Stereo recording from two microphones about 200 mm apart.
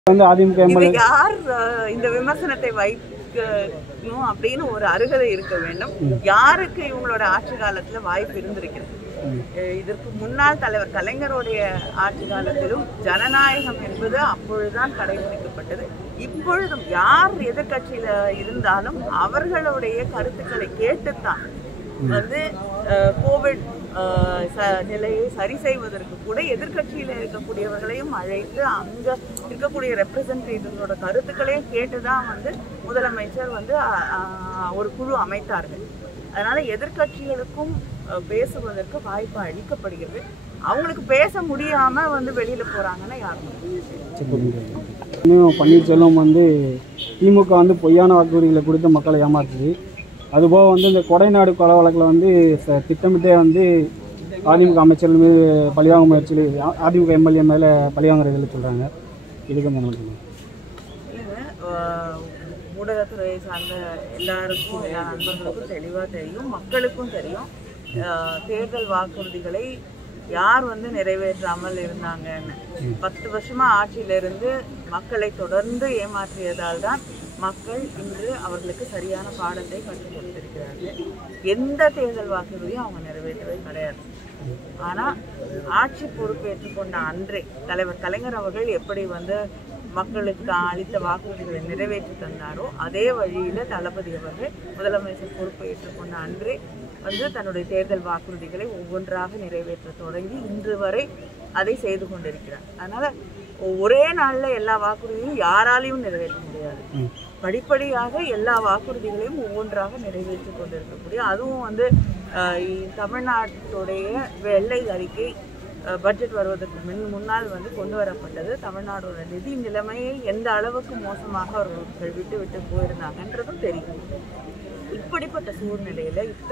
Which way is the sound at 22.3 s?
5° left (ahead or behind).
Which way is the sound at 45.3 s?
30° right (ahead or behind).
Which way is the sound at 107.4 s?
5° left (ahead or behind).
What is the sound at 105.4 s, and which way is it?
Speech, centre (ahead or behind).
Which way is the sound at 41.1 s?
Centre (ahead or behind).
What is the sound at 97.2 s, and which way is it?
Speech, 5° left (ahead or behind).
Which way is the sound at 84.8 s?
Centre (ahead or behind).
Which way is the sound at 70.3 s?
Centre (ahead or behind).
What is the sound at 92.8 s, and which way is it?
Speech, centre (ahead or behind).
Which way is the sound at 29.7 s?
Centre (ahead or behind).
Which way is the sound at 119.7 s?
5° left (ahead or behind).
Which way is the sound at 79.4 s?
Centre (ahead or behind).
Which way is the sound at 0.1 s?
25° right (ahead or behind).